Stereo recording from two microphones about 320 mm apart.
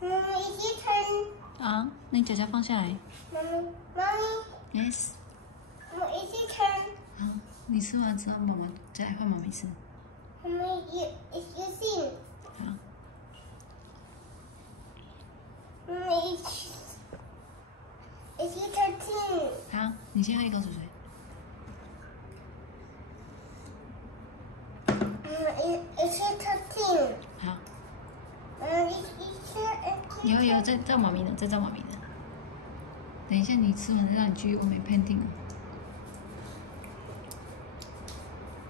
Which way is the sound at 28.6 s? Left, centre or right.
Centre.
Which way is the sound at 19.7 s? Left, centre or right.
Left.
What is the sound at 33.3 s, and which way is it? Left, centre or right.
A woman's voice, left.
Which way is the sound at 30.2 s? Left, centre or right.
Left.